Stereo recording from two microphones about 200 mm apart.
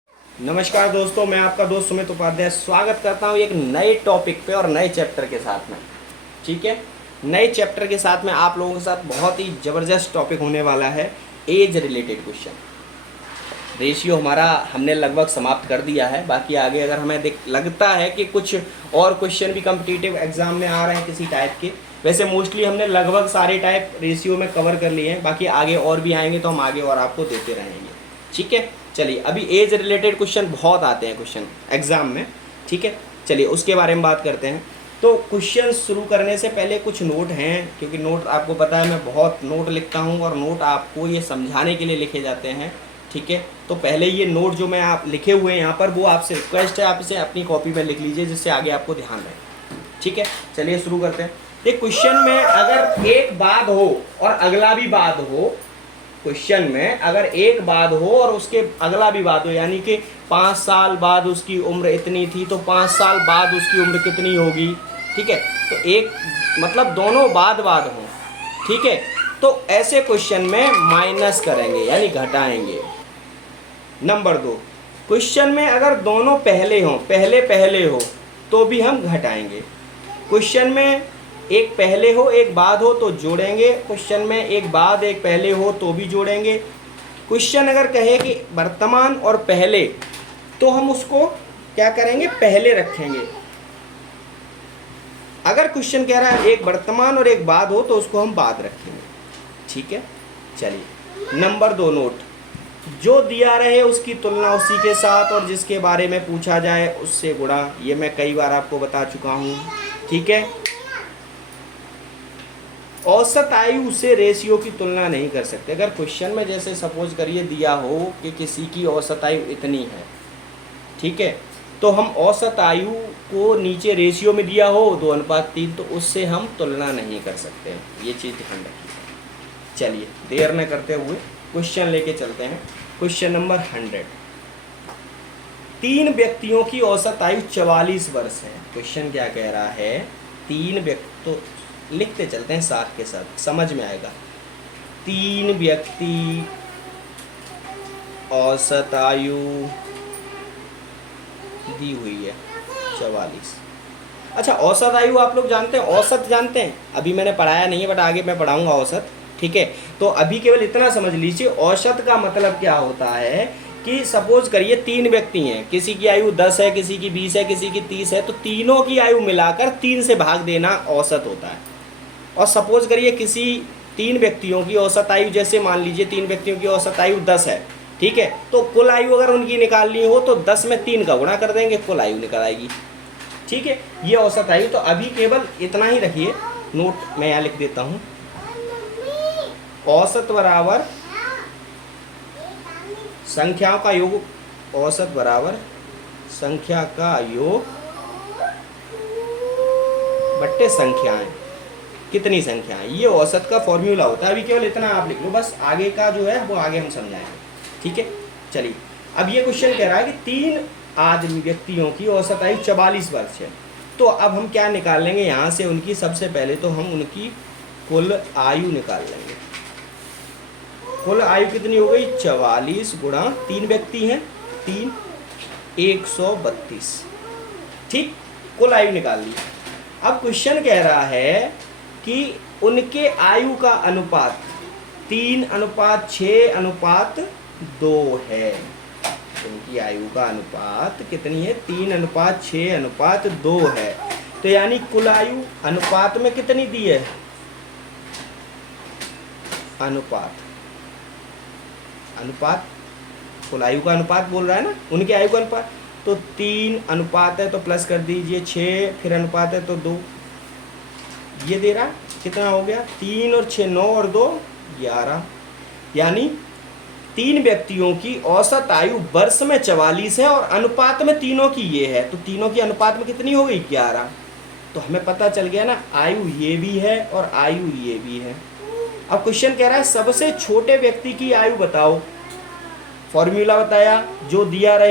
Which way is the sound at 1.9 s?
40° left (ahead or behind).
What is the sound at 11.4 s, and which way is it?
Speech, 30° left (ahead or behind).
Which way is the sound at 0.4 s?
40° left (ahead or behind).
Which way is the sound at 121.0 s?
30° left (ahead or behind).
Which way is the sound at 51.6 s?
35° left (ahead or behind).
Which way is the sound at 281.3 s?
40° left (ahead or behind).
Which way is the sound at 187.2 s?
40° left (ahead or behind).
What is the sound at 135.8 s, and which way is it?
Speech, 40° left (ahead or behind).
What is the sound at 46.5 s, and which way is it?
Speech, 25° left (ahead or behind).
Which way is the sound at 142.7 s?
50° left (ahead or behind).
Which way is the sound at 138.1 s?
50° left (ahead or behind).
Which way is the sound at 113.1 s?
40° left (ahead or behind).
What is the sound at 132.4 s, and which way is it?
Speech, 30° left (ahead or behind).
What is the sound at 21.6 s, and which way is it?
Speech, 35° left (ahead or behind).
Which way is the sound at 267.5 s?
35° left (ahead or behind).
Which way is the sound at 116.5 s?
20° left (ahead or behind).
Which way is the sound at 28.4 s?
30° left (ahead or behind).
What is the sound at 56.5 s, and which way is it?
Speech, 50° left (ahead or behind).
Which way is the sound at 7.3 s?
35° left (ahead or behind).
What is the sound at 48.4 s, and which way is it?
Speech, 25° left (ahead or behind).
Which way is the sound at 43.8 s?
30° left (ahead or behind).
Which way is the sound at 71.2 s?
25° left (ahead or behind).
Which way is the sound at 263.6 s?
45° left (ahead or behind).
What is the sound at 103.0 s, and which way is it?
Speech, 40° left (ahead or behind).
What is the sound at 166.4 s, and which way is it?
Speech, 30° left (ahead or behind).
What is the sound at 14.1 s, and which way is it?
Speech, 25° left (ahead or behind).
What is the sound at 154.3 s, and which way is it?
A man's voice, 40° left (ahead or behind).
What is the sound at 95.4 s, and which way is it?
Speech, 35° left (ahead or behind).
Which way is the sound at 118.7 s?
20° left (ahead or behind).